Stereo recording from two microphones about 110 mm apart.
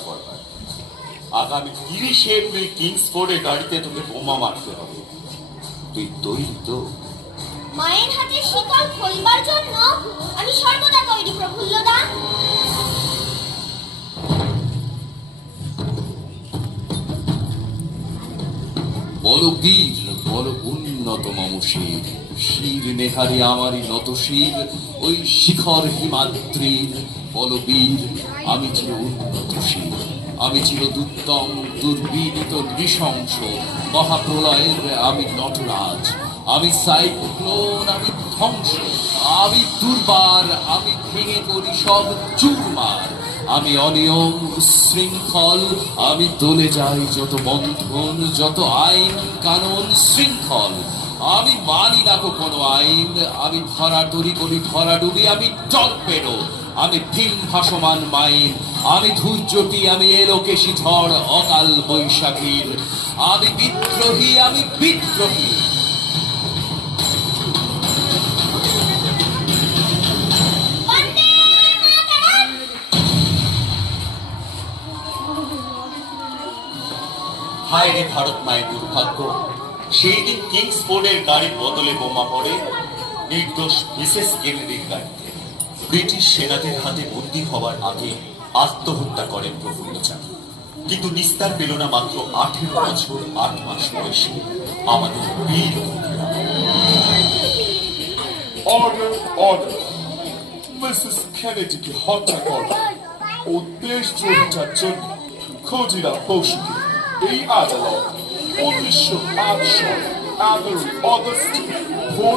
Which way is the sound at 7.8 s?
50° right (ahead or behind).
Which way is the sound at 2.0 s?
50° right (ahead or behind).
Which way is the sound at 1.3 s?
45° right (ahead or behind).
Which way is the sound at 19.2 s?
45° right (ahead or behind).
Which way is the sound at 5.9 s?
45° right (ahead or behind).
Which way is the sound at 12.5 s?
45° right (ahead or behind).